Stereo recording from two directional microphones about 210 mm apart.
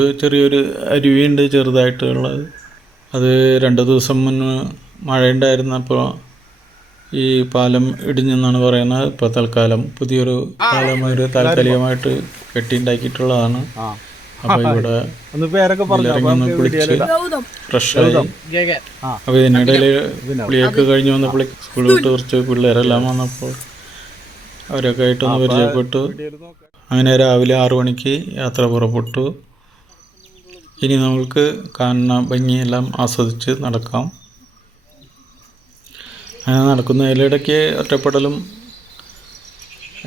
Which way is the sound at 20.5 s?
Centre (ahead or behind).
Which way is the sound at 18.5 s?
20° left (ahead or behind).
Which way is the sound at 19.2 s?
Centre (ahead or behind).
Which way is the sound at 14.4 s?
10° right (ahead or behind).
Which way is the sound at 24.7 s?
5° right (ahead or behind).